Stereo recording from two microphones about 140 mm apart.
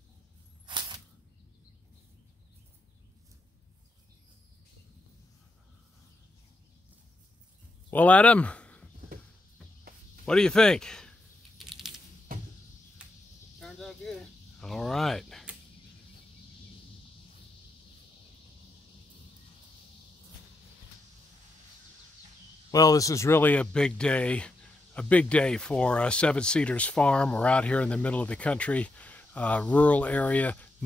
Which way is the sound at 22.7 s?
25° left (ahead or behind).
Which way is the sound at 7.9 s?
10° left (ahead or behind).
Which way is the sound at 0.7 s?
35° right (ahead or behind).